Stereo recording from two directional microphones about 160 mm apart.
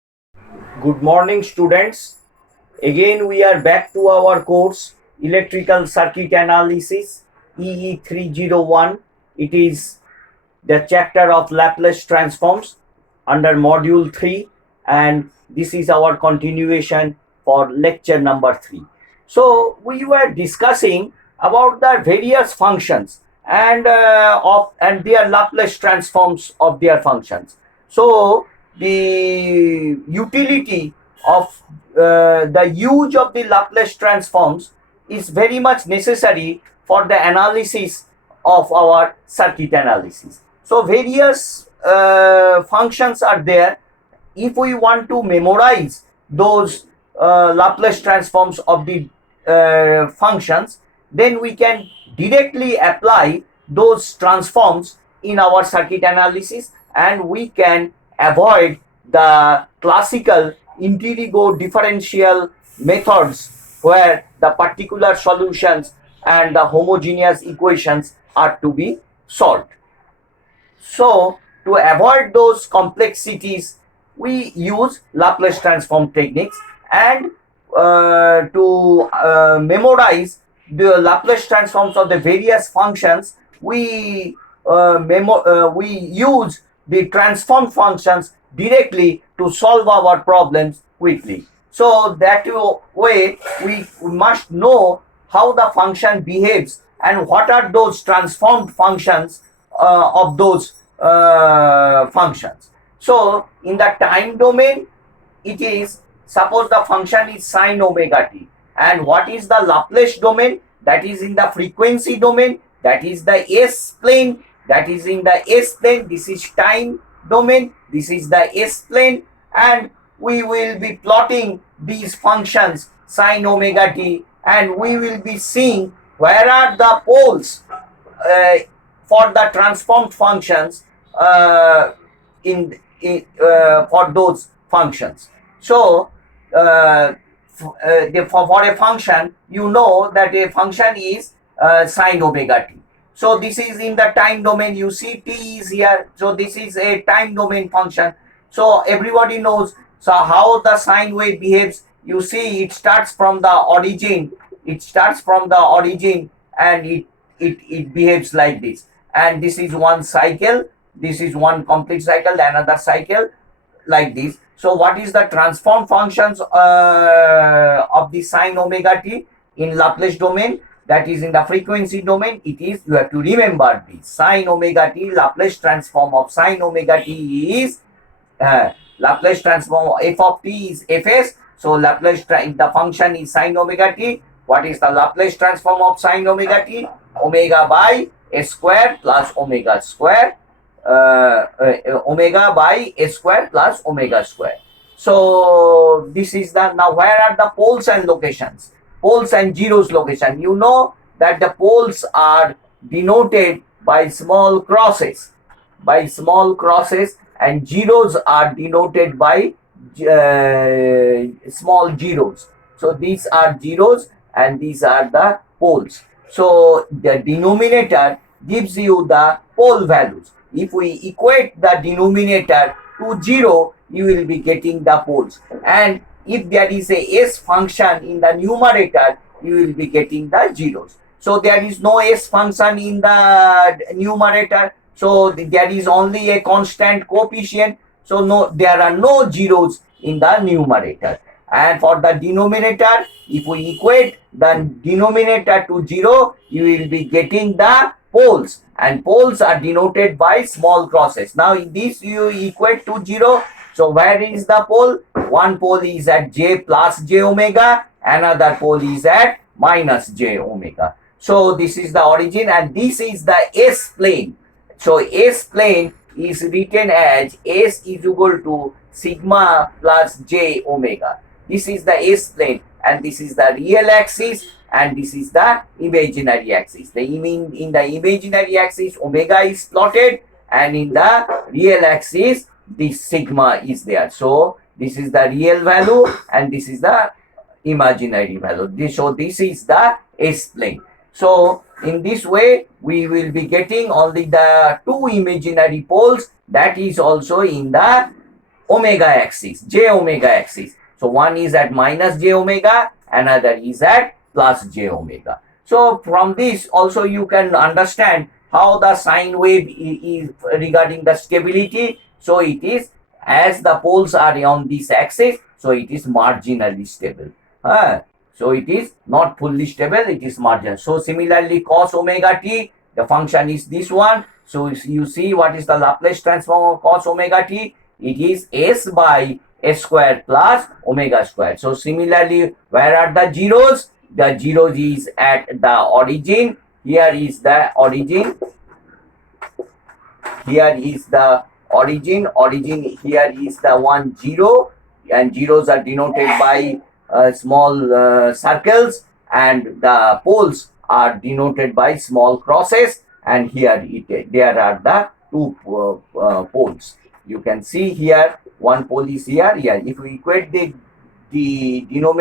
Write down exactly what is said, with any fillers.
Good morning, students. Again, we are back to our course, Electrical Circuit Analysis, E E three oh one. It is the chapter of Laplace transforms under module three, and this is our continuation for lecture number three. So, we were discussing about the various functions and uh, of and their Laplace transforms of their functions. So, the utility of uh, the use of the Laplace transforms is very much necessary for the analysis of our circuit analysis. So various uh, functions are there. If we want to memorize those uh, Laplace transforms of the uh, functions, then we can directly apply those transforms in our circuit analysis, and we can avoid the classical integral differential methods where the particular solutions and the homogeneous equations are to be solved. So, to avoid those complexities, we use Laplace transform techniques, and uh, to uh, memorize the Laplace transforms of the various functions, we uh, memo uh, we use the transform functions directly to solve our problems quickly. So that way we must know how the function behaves and what are those transformed functions uh, of those uh, functions. So in the time domain, it is, suppose the function is sine omega t, and what is the Laplace domain? That is in the frequency domain, that is the S plane, that is in the S plane, this is time domain, this is the S plane, and we will be plotting these functions sine omega t, and we will be seeing where are the poles uh, for the transformed functions uh, in, in uh, for those functions. So uh, uh, the, for, for a function, you know that a function is uh, sine omega t. So this is in the time domain, you see t is here, so this is a time domain function. So everybody knows so how the sine wave behaves. You see it starts from the origin, it starts from the origin and it, it, it behaves like this. And this is one cycle, this is one complete cycle, another cycle like this. So what is the transform functions uh, of the sine omega t in Laplace domain? That is in the frequency domain, it is, you have to remember this, sine omega t, Laplace transform of sine omega t is, uh, Laplace transform of f of t is fs, so Laplace, if the function is sine omega t, what is the Laplace transform of sine omega t? Omega by A square plus omega square, omega by a square plus omega square. So this is the, now where are the poles and locations? Poles and zeros location. You know that the poles are denoted by small crosses, by small crosses, and zeros are denoted by uh, small zeros. So these are zeros and these are the poles. So the denominator gives you the pole values. If we equate the denominator to zero, you will be getting the poles. And if there is a s function in the numerator, you will be getting the zeros. So there is no s function in the numerator. So there is only a constant coefficient. So no, there are no zeros in the numerator. And for the denominator, if we equate the denominator to zero, you will be getting the poles, and poles are denoted by small crosses. Now in this you equate to zero. So where is the pole? One pole is at j plus j omega, another pole is at minus j omega. So this is the origin, and this is the s plane. So s plane is written as s is equal to sigma plus j omega. This is the s plane, and this is the real axis, and this is the imaginary axis. The in the imaginary axis omega is plotted, and in the real axis this sigma is there. So this is the real value and this is the imaginary value. This, so this is the s plane. So in this way we will be getting only the two imaginary poles, that is also in the omega axis, j omega axis. So one is at minus j omega, another is at plus j omega. So from this also you can understand how the sine wave is regarding the stability. So it is, as the poles are on this axis, so it is marginally stable. Uh, so it is not fully stable, it is marginal. So similarly cos omega t, the function is this one. So you see what is the Laplace transform of cos omega t? It is s by a square plus omega square. So similarly, where are the zeros? The zeros is at the origin. Here is the origin. Here is the origin. Origin here is the one zero, and zeros are denoted by uh, small uh, circles, and the poles are denoted by small crosses. And here it there are the two uh, uh, poles. You can see here one pole is here. Here, if we equate the the denominator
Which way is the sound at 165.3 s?
25° right (ahead or behind).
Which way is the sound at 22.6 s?
35° right (ahead or behind).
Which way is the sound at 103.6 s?
30° right (ahead or behind).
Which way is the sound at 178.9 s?
30° right (ahead or behind).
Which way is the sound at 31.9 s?
30° right (ahead or behind).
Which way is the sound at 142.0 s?
25° right (ahead or behind).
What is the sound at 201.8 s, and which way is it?
Speech, 30° right (ahead or behind).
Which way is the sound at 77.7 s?
30° right (ahead or behind).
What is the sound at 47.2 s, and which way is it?
Speech, 30° right (ahead or behind).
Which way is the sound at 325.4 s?
30° right (ahead or behind).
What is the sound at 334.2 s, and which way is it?
Speech, 30° right (ahead or behind).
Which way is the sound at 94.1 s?
30° right (ahead or behind).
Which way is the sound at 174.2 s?
25° right (ahead or behind).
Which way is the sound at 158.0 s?
25° right (ahead or behind).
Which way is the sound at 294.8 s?
30° right (ahead or behind).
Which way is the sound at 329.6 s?
25° right (ahead or behind).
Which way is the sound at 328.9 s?
40° right (ahead or behind).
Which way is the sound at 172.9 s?
30° right (ahead or behind).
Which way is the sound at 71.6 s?
25° right (ahead or behind).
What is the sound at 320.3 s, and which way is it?
Speech, 30° right (ahead or behind).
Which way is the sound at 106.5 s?
30° right (ahead or behind).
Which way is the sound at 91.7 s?
30° right (ahead or behind).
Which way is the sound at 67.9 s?
30° right (ahead or behind).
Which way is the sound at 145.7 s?
30° right (ahead or behind).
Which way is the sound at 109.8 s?
35° right (ahead or behind).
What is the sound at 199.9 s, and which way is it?
Speech, 30° right (ahead or behind).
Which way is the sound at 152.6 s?
30° right (ahead or behind).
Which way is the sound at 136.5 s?
30° right (ahead or behind).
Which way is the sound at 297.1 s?
30° right (ahead or behind).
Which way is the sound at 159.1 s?
25° right (ahead or behind).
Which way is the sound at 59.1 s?
30° right (ahead or behind).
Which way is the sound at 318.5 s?
30° right (ahead or behind).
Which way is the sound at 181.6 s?
30° right (ahead or behind).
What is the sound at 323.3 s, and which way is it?
Speech, 30° right (ahead or behind).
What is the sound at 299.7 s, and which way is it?
Speech, 30° right (ahead or behind).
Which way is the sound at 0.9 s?
30° right (ahead or behind).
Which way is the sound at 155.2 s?
30° right (ahead or behind).